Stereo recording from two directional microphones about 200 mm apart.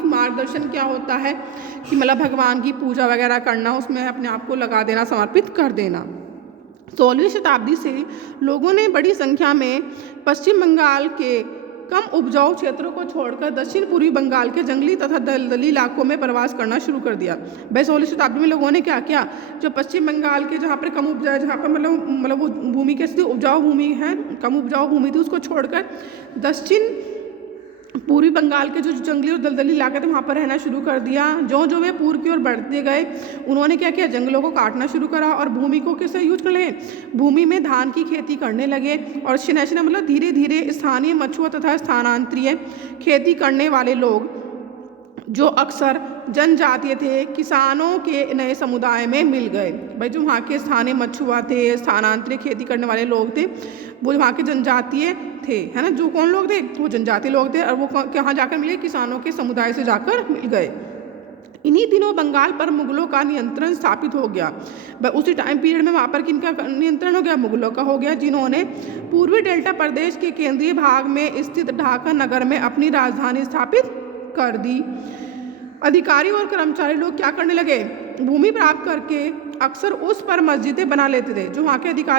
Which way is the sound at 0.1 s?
45° right (ahead or behind).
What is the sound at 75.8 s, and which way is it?
A woman's voice, 45° right (ahead or behind).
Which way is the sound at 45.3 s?
50° right (ahead or behind).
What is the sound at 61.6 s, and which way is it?
A woman's voice, 40° right (ahead or behind).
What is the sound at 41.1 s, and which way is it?
A man's voice, 45° right (ahead or behind).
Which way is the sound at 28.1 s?
50° right (ahead or behind).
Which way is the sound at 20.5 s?
50° right (ahead or behind).